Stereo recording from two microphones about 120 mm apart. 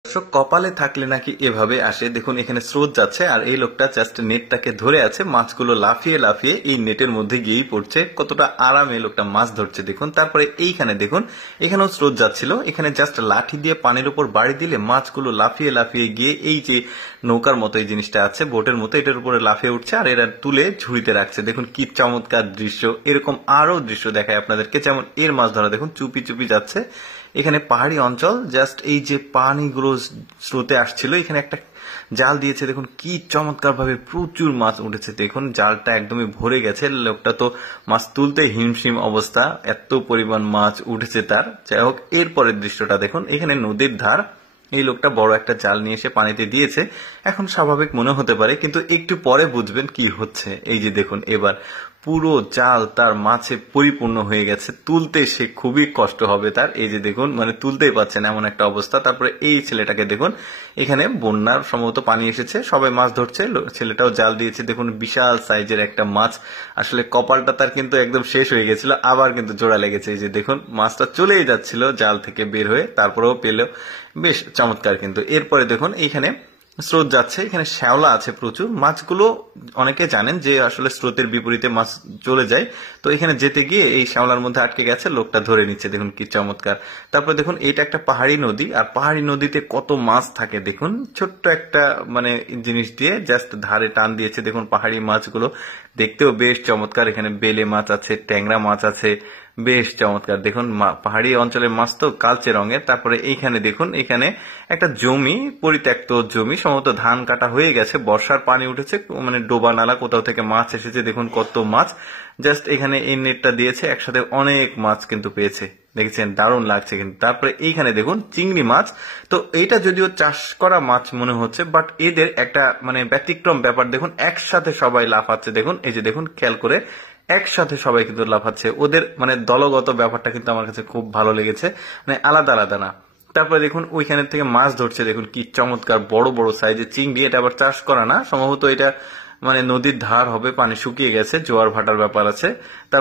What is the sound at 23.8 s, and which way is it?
A man's voice, 25° right (ahead or behind).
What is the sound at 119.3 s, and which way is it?
A man's voice, 25° right (ahead or behind).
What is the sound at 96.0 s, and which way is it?
A man's voice, 20° right (ahead or behind).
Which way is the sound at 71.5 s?
30° right (ahead or behind).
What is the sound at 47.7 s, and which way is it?
Speech, 25° right (ahead or behind).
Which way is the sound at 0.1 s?
30° right (ahead or behind).